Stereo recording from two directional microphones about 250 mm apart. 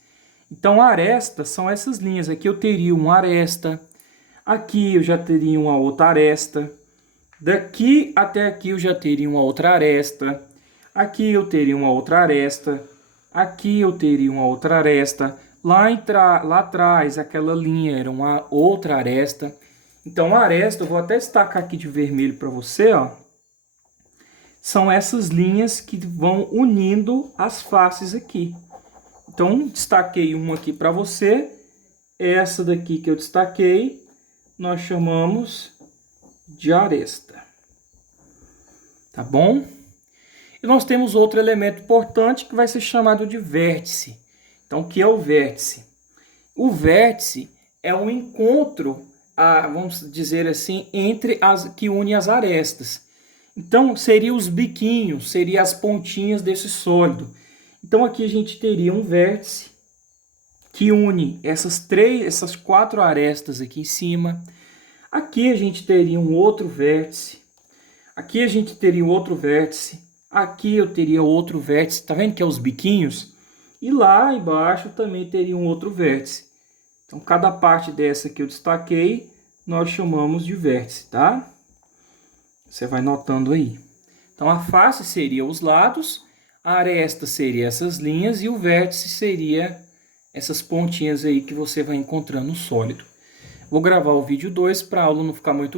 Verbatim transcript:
Então, a aresta são essas linhas. Aqui eu teria uma aresta, aqui eu já teria uma outra aresta, daqui até aqui eu já teria uma outra aresta, aqui eu teria uma outra aresta, aqui eu teria uma outra aresta, lá, lá atrás aquela linha era uma outra aresta. Então, a aresta, eu vou até destacar aqui de vermelho para você, ó. São essas linhas que vão unindo as faces aqui. Então, destaquei uma aqui para você. Essa daqui que eu destaquei, nós chamamos de aresta. Tá bom? E nós temos outro elemento importante que vai ser chamado de vértice. Então, o que é o vértice? O vértice é um encontro, a, vamos dizer assim, entre as que une as arestas. Então, seriam os biquinhos, seriam as pontinhas desse sólido. Então, aqui a gente teria um vértice que une essas três, essas quatro arestas aqui em cima. Aqui a gente teria um outro vértice. Aqui a gente teria outro vértice. Aqui eu teria outro vértice. Tá vendo que é os biquinhos? E lá embaixo também teria um outro vértice. Então, cada parte dessa que eu destaquei, nós chamamos de vértice, tá? Você vai notando aí. Então, a face seria os lados, a aresta seria essas linhas e o vértice seria essas pontinhas aí que você vai encontrar no sólido. Vou gravar o vídeo dois para a aula não ficar muito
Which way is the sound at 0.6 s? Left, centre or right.
Right.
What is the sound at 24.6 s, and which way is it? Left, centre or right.
Speech, right.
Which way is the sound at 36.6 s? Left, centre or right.
Right.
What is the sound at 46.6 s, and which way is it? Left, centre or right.
Speech, right.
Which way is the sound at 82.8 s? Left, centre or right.
Right.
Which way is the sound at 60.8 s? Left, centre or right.
Right.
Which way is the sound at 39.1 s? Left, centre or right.
Right.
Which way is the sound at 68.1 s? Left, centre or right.
Right.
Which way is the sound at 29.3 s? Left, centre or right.
Right.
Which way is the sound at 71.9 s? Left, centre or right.
Right.